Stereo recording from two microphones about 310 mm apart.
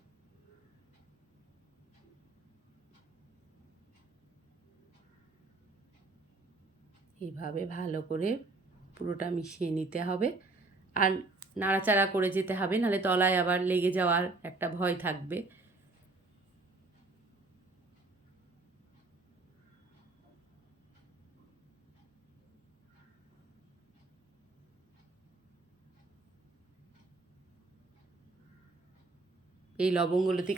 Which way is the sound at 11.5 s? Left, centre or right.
Centre.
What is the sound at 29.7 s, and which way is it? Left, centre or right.
Speech, centre.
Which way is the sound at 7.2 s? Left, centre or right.
Left.